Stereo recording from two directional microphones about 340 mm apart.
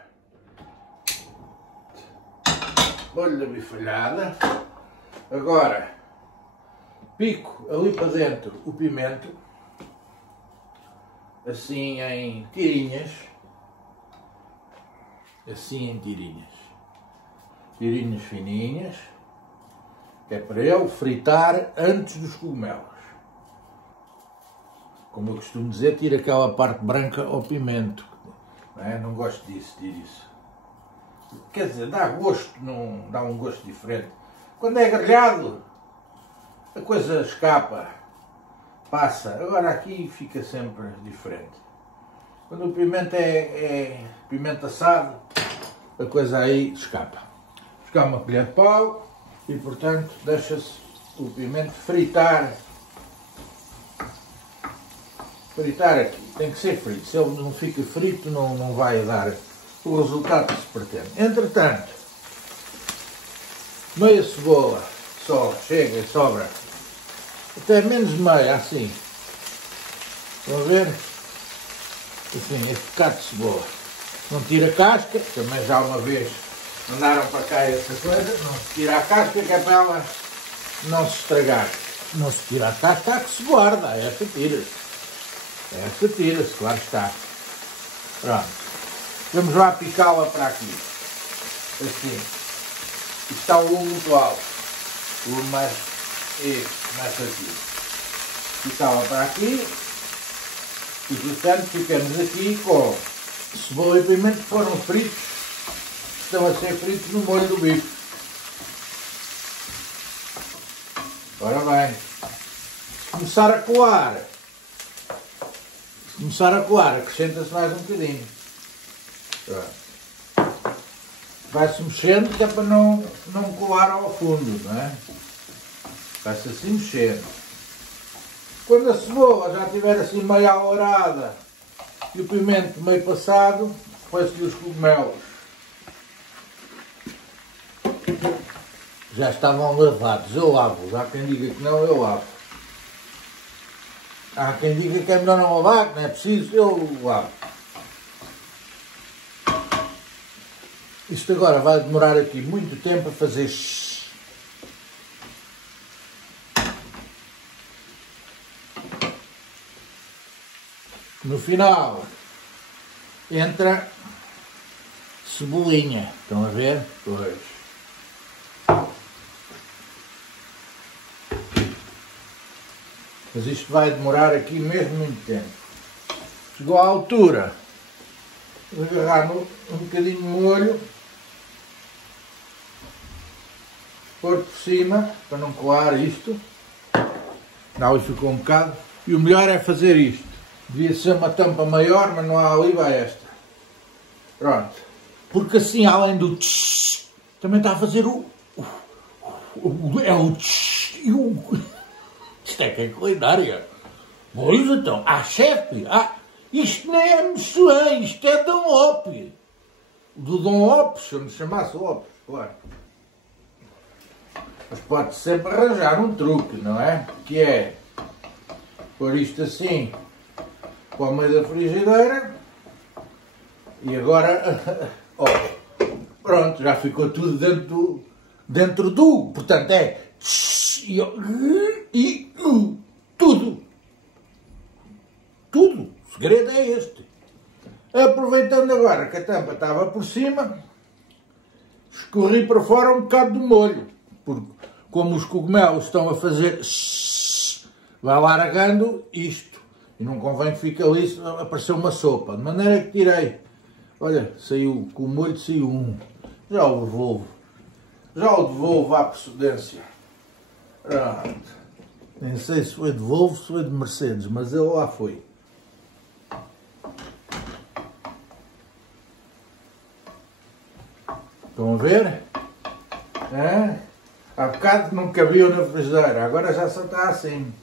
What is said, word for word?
Olha a bifalhada. Agora pico ali para dentro o pimento, assim em tirinhas, assim em tirinhas, tirinhas fininhas, que é para ele fritar antes dos cogumelos. Como eu costumo dizer, tira aquela parte branca ao pimento, não é? Não gosto disso, tira isso. Quer dizer, dá gosto, não dá um gosto diferente. Quando é grelhado, a coisa escapa, passa. Agora aqui fica sempre diferente. Quando o pimento é, é pimento assado, a coisa aí escapa. Buscar uma colher de pau e, portanto, deixa-se o pimento fritar. Fritar aqui. Tem que ser frito. Se ele não fica frito, não, não vai dar o resultado que se pretende. Entretanto, meia cebola só chega e sobra, até menos de meia, assim. Estão a ver? Assim, este bocado de cebola. Não tira a casca, também já uma vez mandaram para cá essa coisa, não se tira a casca, que é para ela não se estragar. Não se tira a casca, há que se guarda, essa tira-se. Essa tira-se, claro está. Pronto. Vamos lá picá-la para aqui. Assim. Isto está um lume muito alto. O lume mais, este, mais aqui. Picá-la para aqui. E portanto ficamos aqui com cebola e pimento que foram fritos. Estão a ser fritos no molho do bife. Ora bem. Se começar a coar. Se começar a coar, acrescenta-se mais um bocadinho. Vai-se mexendo, que é para não, não colar ao fundo, não é? Vai-se assim mexendo. Quando a cebola já estiver assim meio alourada e o pimento meio passado, põe-se os cogumelos. Já estavam lavados, eu lavo. Há quem diga que não, eu lavo. Há quem diga que é melhor não lavar, que não é preciso, eu lavo. Isto agora vai demorar aqui muito tempo a fazer shhh. No final entra cebolinha, estão a ver? Pois. Mas isto vai demorar aqui mesmo muito tempo. Chegou à altura de agarrar no, um bocadinho de molho, pôr por cima, para não colar isto. Não, isto ficou um bocado. E o melhor é fazer isto. Devia ser uma tampa maior, mas não há ali, vai esta. Pronto. Porque assim, além do tsh, também está a fazer o... o, o é o tsh e o... Isto é que é culinária. Pois então, ah, chefe, ah, isto nem é Michelin, isto é Dom Lopes. Do Dom Lopes, se eu me chamasse Lopes, claro. Mas pode sempre arranjar um truque, não é? Que é pôr isto assim para o meio da frigideira e agora, ó, pronto, já ficou tudo dentro do, dentro do, portanto é e, e tudo, tudo, o segredo é este. Aproveitando agora que a tampa estava por cima, escorri para fora um bocado do molho, porque como os cogumelos estão a fazer vai largando isto e não convém que fique ali, apareceu uma sopa, de maneira que tirei, olha, saiu, com o molho saiu um, já o devolvo, já o devolvo à procedência. Pronto. Nem sei se foi de Volvo, se foi de Mercedes, mas ele lá foi. Estão a ver? É? Há bocado não cabia na frigideira, agora já só está assim.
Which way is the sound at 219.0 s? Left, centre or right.
Centre.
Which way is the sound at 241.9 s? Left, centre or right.
Centre.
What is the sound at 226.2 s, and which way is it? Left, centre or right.
Speech, centre.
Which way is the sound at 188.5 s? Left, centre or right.
Right.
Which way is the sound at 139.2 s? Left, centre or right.
Centre.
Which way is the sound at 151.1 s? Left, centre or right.
Centre.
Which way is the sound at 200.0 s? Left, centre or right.
Centre.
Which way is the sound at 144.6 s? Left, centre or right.
Centre.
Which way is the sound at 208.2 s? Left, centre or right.
Centre.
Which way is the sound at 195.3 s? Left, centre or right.
Centre.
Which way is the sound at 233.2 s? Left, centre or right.
Centre.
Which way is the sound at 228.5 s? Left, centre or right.
Centre.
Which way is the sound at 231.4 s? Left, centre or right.
Centre.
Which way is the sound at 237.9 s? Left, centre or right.
Centre.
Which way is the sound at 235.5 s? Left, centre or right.
Centre.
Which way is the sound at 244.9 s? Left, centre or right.
Centre.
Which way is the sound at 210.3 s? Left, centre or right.
Centre.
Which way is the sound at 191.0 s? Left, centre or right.
Centre.